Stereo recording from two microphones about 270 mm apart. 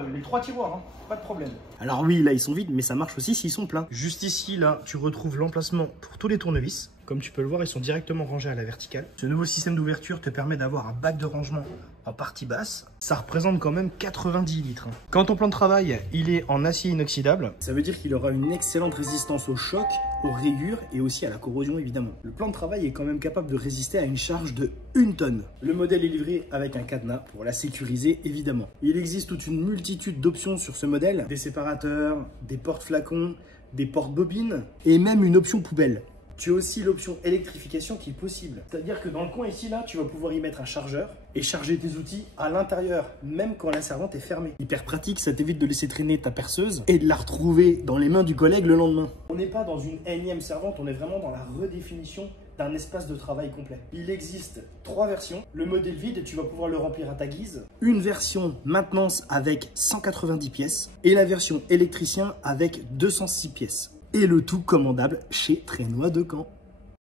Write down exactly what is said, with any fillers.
Les trois tiroirs, hein, pas de problème. Alors oui, là ils sont vides, mais ça marche aussi s'ils sont pleins. Juste ici, là, tu retrouves l'emplacement pour tous les tournevis. Comme tu peux le voir, ils sont directement rangés à la verticale. Ce nouveau système d'ouverture te permet d'avoir un bac de rangement en partie basse. Ça représente quand même quatre-vingt-dix litres. Quand ton plan de travail, il est en acier inoxydable, ça veut dire qu'il aura une excellente résistance au choc, aux rayures et aussi à la corrosion évidemment. Le plan de travail est quand même capable de résister à une charge de une tonne. Le modèle est livré avec un cadenas pour la sécuriser évidemment. Il existe toute une multitude d'options sur ce modèle. Des séparateurs, des porte-flacons, des porte-bobines et même une option poubelle. Tu as aussi l'option électrification qui est possible. C'est-à-dire que dans le coin ici, là, tu vas pouvoir y mettre un chargeur et charger tes outils à l'intérieur, même quand la servante est fermée. Hyper pratique, ça t'évite de laisser traîner ta perceuse et de la retrouver dans les mains du collègue le lendemain. On n'est pas dans une énième servante, on est vraiment dans la redéfinition d'un espace de travail complet. Il existe trois versions. Le modèle vide, tu vas pouvoir le remplir à ta guise. Une version maintenance avec cent quatre-vingt-dix pièces et la version électricien avec deux cent six pièces. Et le tout commandable chez Trénois de Caen.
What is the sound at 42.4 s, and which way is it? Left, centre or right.
Speech, centre.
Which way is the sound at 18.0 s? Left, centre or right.
Centre.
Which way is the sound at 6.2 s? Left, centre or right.
Centre.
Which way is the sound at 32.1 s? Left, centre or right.
Right.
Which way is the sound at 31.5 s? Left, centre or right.
Centre.